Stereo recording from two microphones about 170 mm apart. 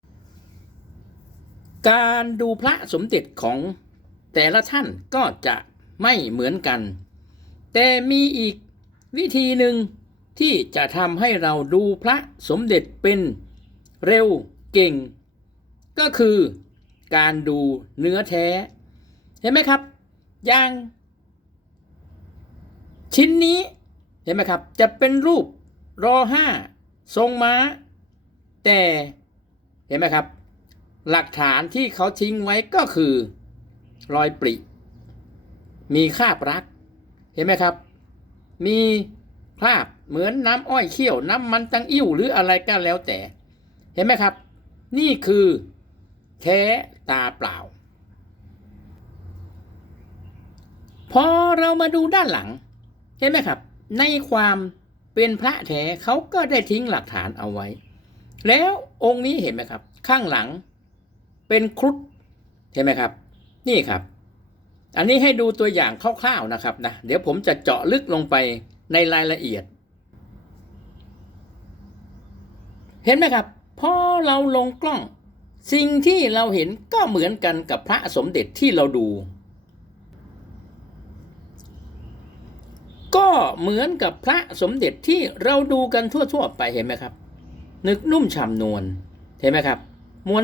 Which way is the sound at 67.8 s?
25° left (ahead or behind).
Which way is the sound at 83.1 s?
25° left (ahead or behind).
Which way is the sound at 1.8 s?
30° left (ahead or behind).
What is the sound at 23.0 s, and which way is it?
Speech, 25° left (ahead or behind).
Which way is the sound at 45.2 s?
25° left (ahead or behind).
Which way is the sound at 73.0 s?
25° left (ahead or behind).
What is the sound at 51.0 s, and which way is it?
Speech, 25° left (ahead or behind).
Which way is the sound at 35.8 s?
25° left (ahead or behind).